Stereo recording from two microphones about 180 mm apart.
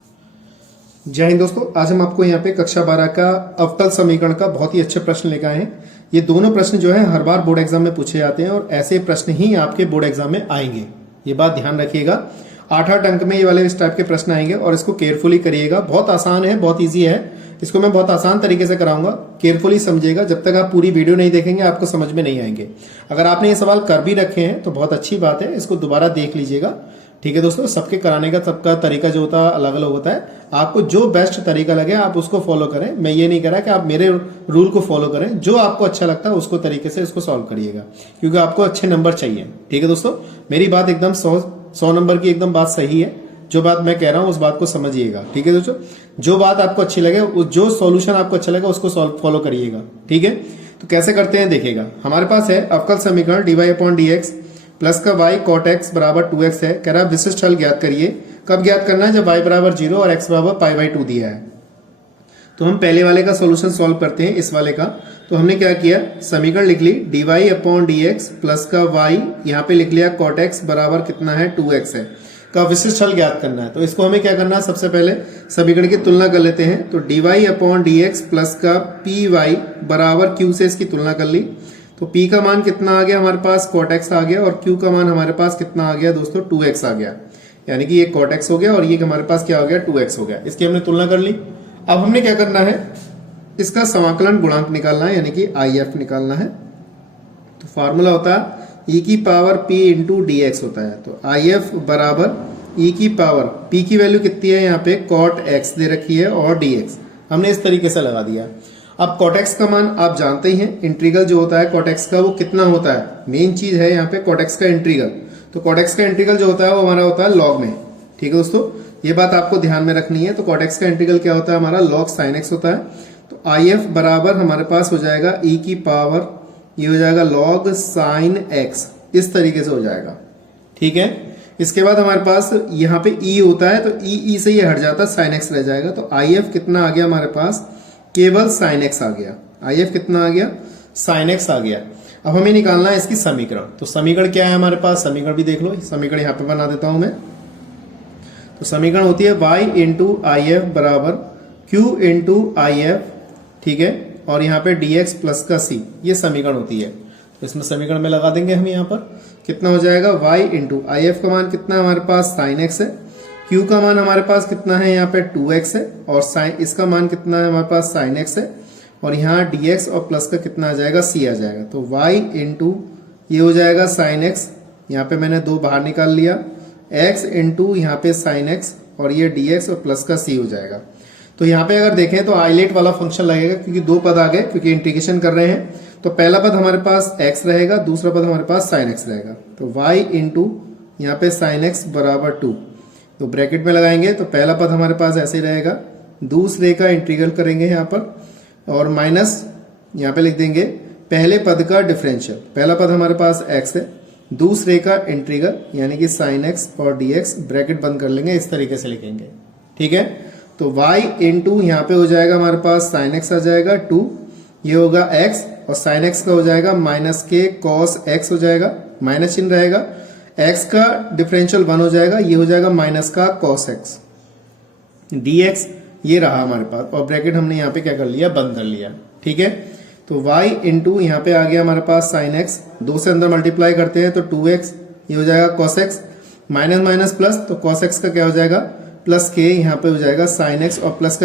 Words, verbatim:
जय हिंद दोस्तों, आज हम आपको यहाँ पे कक्षा बारह का अवकल समीकरण का बहुत ही अच्छे प्रश्न लेकर आए हैं। ये दोनों प्रश्न जो है हर बार बोर्ड एग्जाम में पूछे जाते हैं और ऐसे प्रश्न ही आपके बोर्ड एग्जाम में आएंगे, ये बात ध्यान रखिएगा। आठ आठ अंक में ये वाले इस टाइप के प्रश्न आएंगे और इसको केयरफुली करिएगा। बहुत आसान है, बहुत ईजी है, इसको मैं बहुत आसान तरीके से कराऊंगा। केयरफुली समझिएगा, जब तक आप पूरी वीडियो नहीं देखेंगे आपको समझ में नहीं आएंगे। अगर आपने ये सवाल कर भी रखे हैं तो बहुत अच्छी बात है, इसको दोबारा देख लीजिएगा। ठीक है दोस्तों, सबके कराने का सबका तरीका जो होता है अलग अलग होता है। आपको जो बेस्ट तरीका लगे आप उसको फॉलो करें। मैं ये नहीं कह रहा कि आप मेरे रूल को फॉलो करें, जो आपको अच्छा लगता है उसको तरीके से इसको सॉल्व करिएगा, क्योंकि आपको अच्छे नंबर चाहिए। ठीक है दोस्तों, मेरी बात एकदम सौ सौ नंबर की एकदम बात सही है। जो बात मैं कह रहा हूं उस बात को समझिएगा। ठीक है दोस्तों, जो बात आपको अच्छी लगे, जो सॉल्यूशन आपको अच्छा लगे उसको सॉल्व फॉलो करिएगा। ठीक है, तो कैसे करते हैं देखिएगा। हमारे पास है अवकल समीकरण D Y upon D x plus का वाई कॉट एक्स बराबर टू एक्स है। कह रहा है विशिष्ट हल ज्ञात करिए। कब ज्ञात करना है? जब वाई बराबर जीरो और एक्स बराबर पाई बाई टू दिया है। तो हम पहले वाले का सोल्यूशन सॉल्व करते हैं, इस वाले का। तो हमने क्या किया, समीकरण लिख ली D Y upon D x plus का वाई, यहाँ पे लिख लिया कॉट एक्स बराबर कितना है, टू एक्स है, का विशिष्ट हल ज्ञात करना है। तो इसको हमें क्या करना है, सबसे पहले समीकरण की तुलना कर लेते हैं। तो D Y upon D x plus का पी वाई बराबर क्यू से इसकी तुलना कर ली। तो p का मान कितना आ गया हमारे पास, cot x आ गया, और q का मान हमारे पास कितना आ गया दोस्तों, टू एक्स आ गया। यानी कि ये cot x हो गया और ये हमारे पास क्या हो गया, टू एक्स हो गया। इसकी हमने तुलना कर ली। अब हमने क्या करना है, इसका समाकलन गुणांक निकालना है, यानी कि आई एफ निकालना है। तो फार्मूला होता है e की power p into D x होता है। तो आई एफ बराबर e की पावर p की वैल्यू कितनी है, यहाँ पे cot x दे रखी है और dx हमने इस तरीके से लगा दिया। अब cot x का मान आप जानते ही हैं, इंटीग्रल जो होता है cot x का वो कितना होता है, मेन चीज है यहाँ पे cot x का इंटीग्रल। तो cot x का इंटीग्रल जो होता है वो हमारा होता है log में। ठीक है दोस्तों, ये बात आपको ध्यान में रखनी है। तो cot x का इंटीग्रल क्या होता है हमारा, log sin x होता है। तो आई एफ बराबर हमारे पास हो जाएगा e की पावर, ये हो जाएगा log sin x, इस तरीके से हो जाएगा। ठीक है, इसके बाद हमारे पास यहाँ पे e होता है, तो e e से ये हट जाता है, sin x रह जाएगा। तो आई एफ कितना आ गया हमारे पास, केवल sin x आ गया। आई एफ कितना आ गया, sin x आ गया। अब हमें निकालना है इसकी समीकरण। तो समीकरण क्या है हमारे पास, समीकरण भी देख लो। समीकरण यहाँ पे बना देता हूं मैं। तो समीकरण होती है y इंटू आई एफ बराबर q इंटू आई एफ, ठीक है, और यहाँ पे dx प्लस का c, ये समीकरण होती है। तो इसमें समीकरण में लगा देंगे हम। यहाँ पर कितना हो जाएगा, y इंटू आई एफ का मान कितना है हमारे पास, sin x है, q का मान हमारे पास कितना है यहाँ पे टू एक्स है, और sin इसका मान कितना है हमारे पास sin x है, और यहाँ dx और प्लस का कितना आ जाएगा, c आ जाएगा। तो y इंटू ये हो जाएगा sin x, यहाँ पे मैंने दो बाहर निकाल लिया, x इंटू यहाँ पे sin x, और ये dx और प्लस का c हो जाएगा। तो यहाँ पे अगर देखें तो आइलेट वाला फंक्शन लगेगा, क्योंकि दो पद आ गए, क्योंकि इंटीग्रेशन कर रहे हैं। तो पहला पद हमारे पास x रहेगा, दूसरा पद हमारे पास sin x रहेगा। तो y इंटू यहाँ पे sin x बराबर टू, तो ब्रैकेट में लगाएंगे तो पहला पद हमारे पास ऐसे ही रहेगा, दूसरे का इंटीग्रल करेंगे यहाँ पर, और माइनस यहाँ पे लिख देंगे पहले पद का डिफरेंशियल। पहला पद हमारे पास x है, दूसरे का इंटीग्रल यानी कि sin x और dx, ब्रैकेट बंद कर लेंगे, इस तरीके से लिखेंगे। ठीक है, तो y इंटू यहाँ पे हो जाएगा हमारे पास sin x आ जाएगा टू, ये होगा x, और sin x का हो जाएगा माइनस के cos x हो जाएगा, माइनस चिन्ह रहेगा, x का डिफरेंशियल वन हो जाएगा, ये हो जाएगा माइनस का cos x, dx ये रहा हमारे पास, और ब्रैकेट हमने यहाँ पे क्या कर लिया, बंद कर लिया। ठीक है, तो y इंटू यहाँ पे आ गया हमारे पास sin x, दो से अंदर मल्टीप्लाई करते हैं तो टू एक्स, ये हो जाएगा cos x, minus minus plus, तो cos x का क्या हो जाएगा, प्लस के यहाँ पे हो जाएगा sin x, और प्लस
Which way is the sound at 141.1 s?
45° right (ahead or behind).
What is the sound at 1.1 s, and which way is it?
Speech, 45° right (ahead or behind).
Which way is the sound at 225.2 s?
50° right (ahead or behind).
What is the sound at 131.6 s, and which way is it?
Speech, 55° right (ahead or behind).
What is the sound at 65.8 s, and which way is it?
Speech, 60° right (ahead or behind).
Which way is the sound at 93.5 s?
60° right (ahead or behind).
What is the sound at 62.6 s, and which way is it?
Speech, 60° right (ahead or behind).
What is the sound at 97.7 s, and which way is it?
Speech, 60° right (ahead or behind).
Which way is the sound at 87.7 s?
55° right (ahead or behind).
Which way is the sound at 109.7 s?
50° right (ahead or behind).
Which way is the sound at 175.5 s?
50° right (ahead or behind).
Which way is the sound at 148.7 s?
55° right (ahead or behind).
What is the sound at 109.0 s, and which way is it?
A woman's voice, 40° right (ahead or behind).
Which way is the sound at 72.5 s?
45° right (ahead or behind).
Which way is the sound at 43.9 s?
40° right (ahead or behind).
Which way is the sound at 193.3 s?
50° right (ahead or behind).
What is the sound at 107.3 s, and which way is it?
A man's voice, 45° right (ahead or behind).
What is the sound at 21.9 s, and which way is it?
Speech, 40° right (ahead or behind).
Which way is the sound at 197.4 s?
50° right (ahead or behind).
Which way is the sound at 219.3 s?
45° right (ahead or behind).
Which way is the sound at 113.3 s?
55° right (ahead or behind).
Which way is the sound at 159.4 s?
55° right (ahead or behind).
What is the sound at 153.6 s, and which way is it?
A man's voice, 50° right (ahead or behind).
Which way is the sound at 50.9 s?
45° right (ahead or behind).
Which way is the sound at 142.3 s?
50° right (ahead or behind).